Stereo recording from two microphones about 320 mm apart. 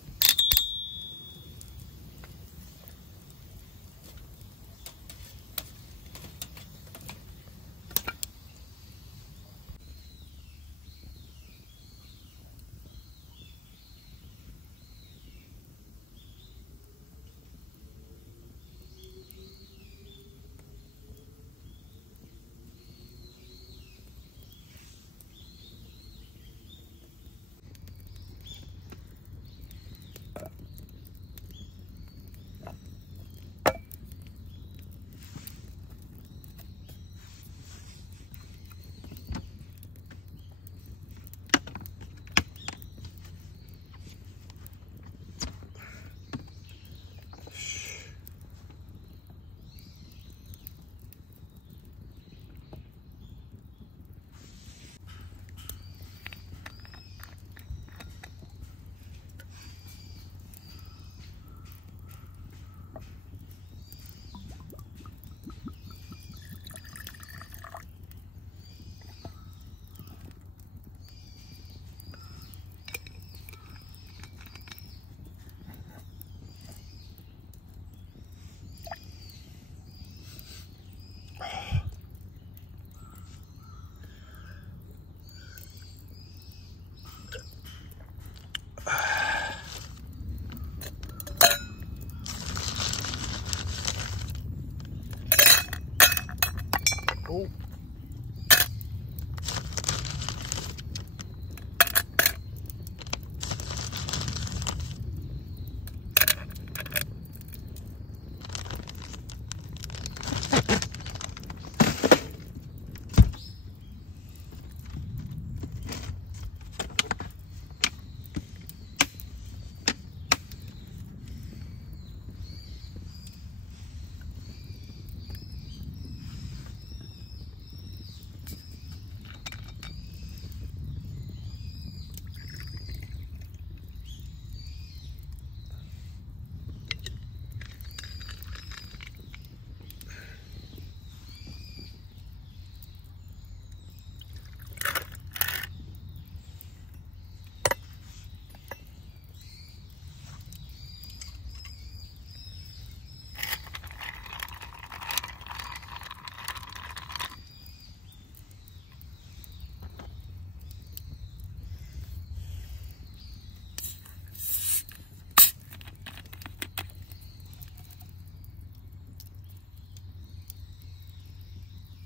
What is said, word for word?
Oh.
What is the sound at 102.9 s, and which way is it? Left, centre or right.
Keys jangling, centre.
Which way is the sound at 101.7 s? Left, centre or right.
Centre.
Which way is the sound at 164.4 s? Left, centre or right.
Centre.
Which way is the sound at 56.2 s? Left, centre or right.
Centre.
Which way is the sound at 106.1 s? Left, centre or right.
Centre.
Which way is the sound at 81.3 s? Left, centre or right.
Centre.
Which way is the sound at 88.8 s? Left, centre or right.
Centre.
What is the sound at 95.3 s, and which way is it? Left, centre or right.
Clink, centre.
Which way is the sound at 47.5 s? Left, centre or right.
Centre.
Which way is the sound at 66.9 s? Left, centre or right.
Centre.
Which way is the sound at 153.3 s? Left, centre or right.
Centre.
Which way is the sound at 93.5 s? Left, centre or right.
Centre.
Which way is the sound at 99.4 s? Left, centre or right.
Centre.